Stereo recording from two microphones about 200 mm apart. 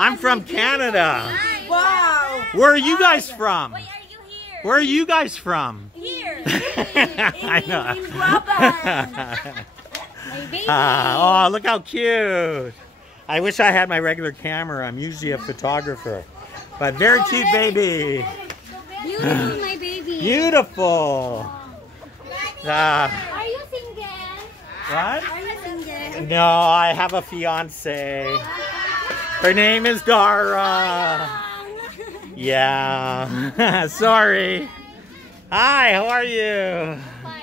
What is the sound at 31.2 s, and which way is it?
Children playing, 25° left (ahead or behind).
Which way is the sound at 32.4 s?
5° left (ahead or behind).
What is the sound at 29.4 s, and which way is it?
Speech, 10° left (ahead or behind).